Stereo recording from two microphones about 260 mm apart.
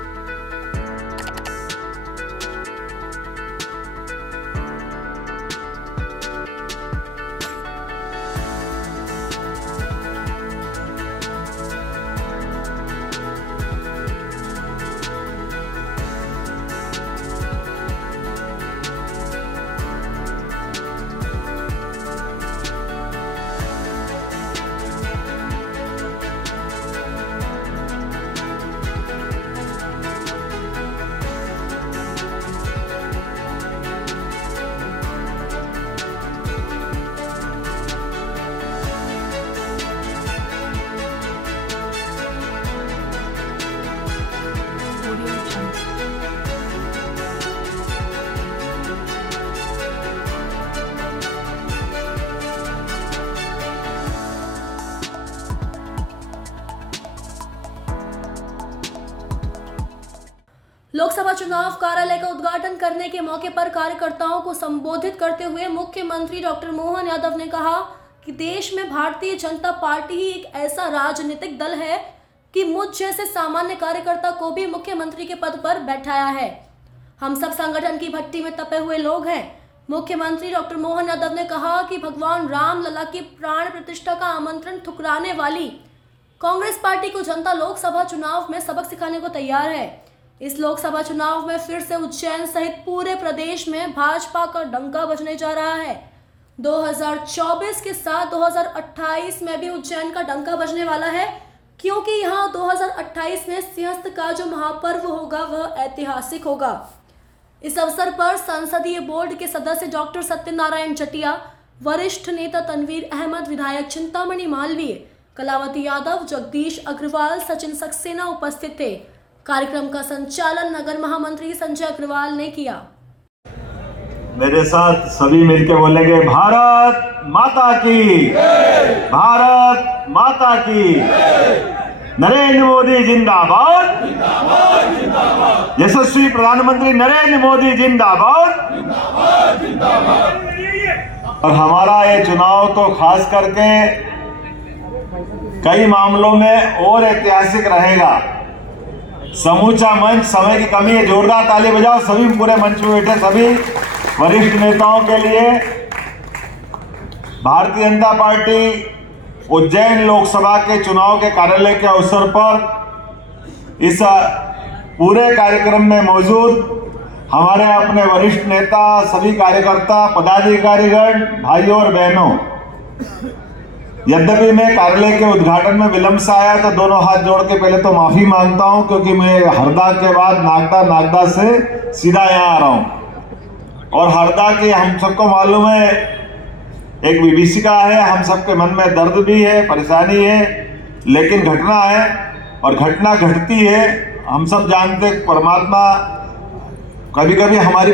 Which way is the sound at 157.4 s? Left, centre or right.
Centre.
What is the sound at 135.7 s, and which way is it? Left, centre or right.
A man's voice, centre.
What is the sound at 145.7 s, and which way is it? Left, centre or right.
A man's voice, centre.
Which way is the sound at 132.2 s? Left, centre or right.
Centre.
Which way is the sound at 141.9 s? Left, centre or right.
Left.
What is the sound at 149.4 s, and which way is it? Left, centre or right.
A man's voice, centre.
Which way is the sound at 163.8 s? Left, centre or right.
Centre.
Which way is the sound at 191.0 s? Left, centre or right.
Centre.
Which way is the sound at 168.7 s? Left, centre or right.
Centre.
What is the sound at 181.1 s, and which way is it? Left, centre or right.
A man's voice, centre.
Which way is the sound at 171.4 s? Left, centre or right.
Centre.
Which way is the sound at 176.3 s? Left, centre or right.
Centre.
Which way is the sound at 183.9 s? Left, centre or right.
Left.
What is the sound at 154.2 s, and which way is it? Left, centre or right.
A man's voice, left.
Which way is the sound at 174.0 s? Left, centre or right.
Centre.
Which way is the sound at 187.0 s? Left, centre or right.
Centre.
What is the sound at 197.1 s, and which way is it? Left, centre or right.
A man's voice, centre.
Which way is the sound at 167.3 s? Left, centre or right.
Centre.